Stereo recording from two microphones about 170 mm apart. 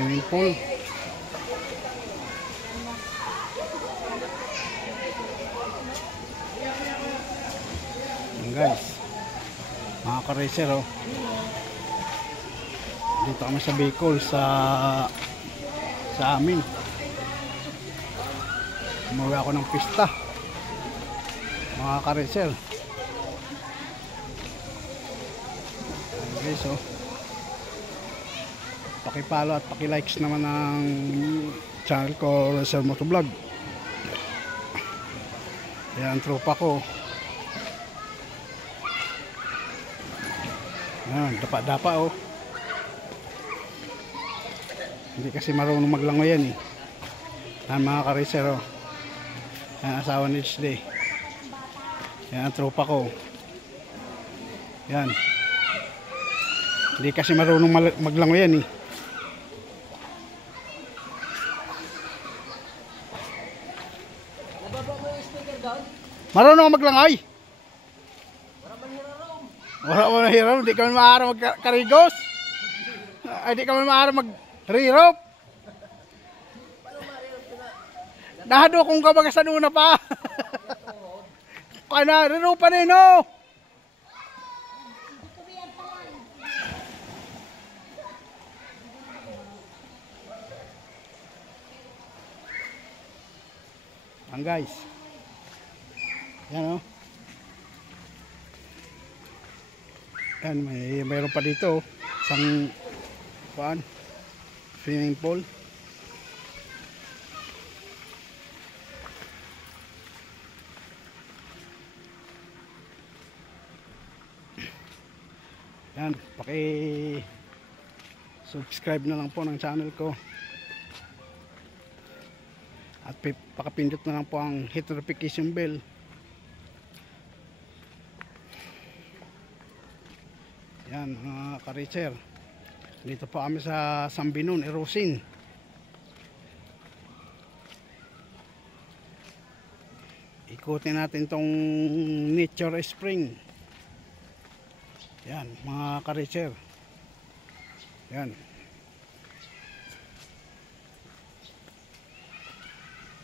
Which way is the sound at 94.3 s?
10° right (ahead or behind).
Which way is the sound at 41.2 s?
Centre (ahead or behind).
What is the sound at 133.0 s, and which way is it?
Speech, centre (ahead or behind).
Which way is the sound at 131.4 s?
Centre (ahead or behind).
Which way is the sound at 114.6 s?
10° right (ahead or behind).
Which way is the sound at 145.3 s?
5° right (ahead or behind).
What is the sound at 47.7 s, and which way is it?
Speech, 5° right (ahead or behind).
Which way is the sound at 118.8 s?
10° right (ahead or behind).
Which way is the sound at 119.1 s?
5° left (ahead or behind).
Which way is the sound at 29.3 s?
5° right (ahead or behind).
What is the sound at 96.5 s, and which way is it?
Speech, 25° right (ahead or behind).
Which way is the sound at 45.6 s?
5° right (ahead or behind).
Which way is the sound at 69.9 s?
5° right (ahead or behind).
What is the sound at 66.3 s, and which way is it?
A man's voice, centre (ahead or behind).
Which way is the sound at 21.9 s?
5° right (ahead or behind).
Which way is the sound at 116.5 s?
10° right (ahead or behind).